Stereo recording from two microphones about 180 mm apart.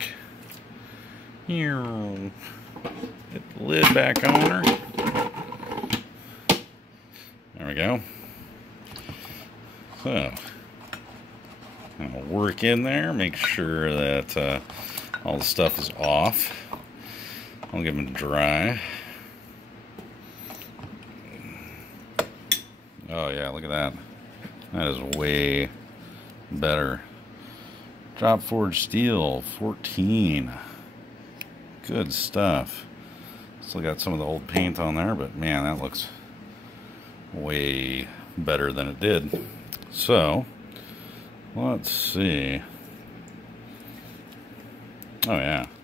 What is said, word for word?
Here, get the lid back on her. There we go. So, I'll work in there, make sure that uh, all the stuff is off. I'll give them to dry. Oh yeah, look at that. That is way better. Drop forged steel, fourteen. Good stuff. Still got some of the old paint on there, but man, that looks way better than it did. So, let's see. Oh yeah.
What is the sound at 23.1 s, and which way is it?
Speech, 15° right (ahead or behind).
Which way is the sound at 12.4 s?
5° right (ahead or behind).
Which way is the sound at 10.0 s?
5° right (ahead or behind).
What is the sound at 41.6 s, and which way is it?
Speech, 5° right (ahead or behind).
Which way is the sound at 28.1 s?
20° right (ahead or behind).